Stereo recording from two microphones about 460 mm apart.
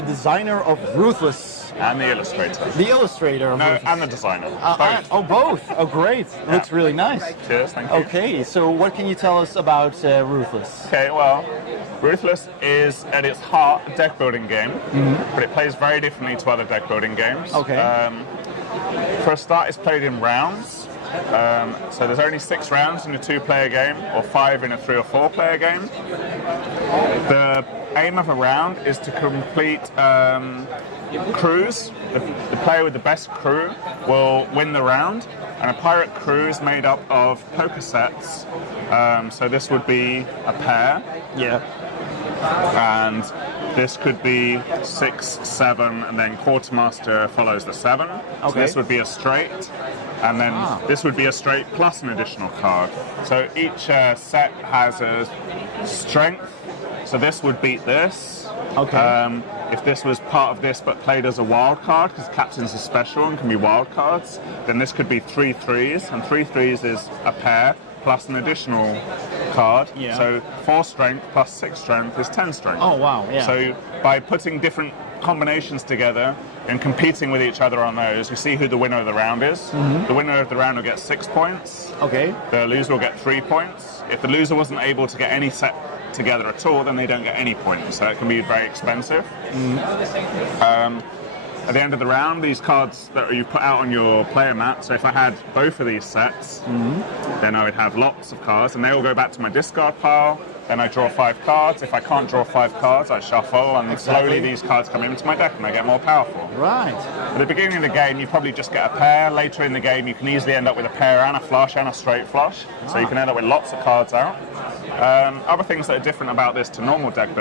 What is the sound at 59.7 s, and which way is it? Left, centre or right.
Speech, left.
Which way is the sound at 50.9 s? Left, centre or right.
Left.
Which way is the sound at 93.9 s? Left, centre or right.
Left.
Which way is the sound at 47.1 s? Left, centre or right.
Left.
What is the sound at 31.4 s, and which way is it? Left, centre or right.
Speech, left.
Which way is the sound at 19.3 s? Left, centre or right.
Left.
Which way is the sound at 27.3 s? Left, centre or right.
Left.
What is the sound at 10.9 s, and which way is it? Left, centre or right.
Speech, left.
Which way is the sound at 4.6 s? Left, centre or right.
Right.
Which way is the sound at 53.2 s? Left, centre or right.
Left.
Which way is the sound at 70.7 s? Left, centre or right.
Left.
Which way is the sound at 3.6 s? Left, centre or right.
Left.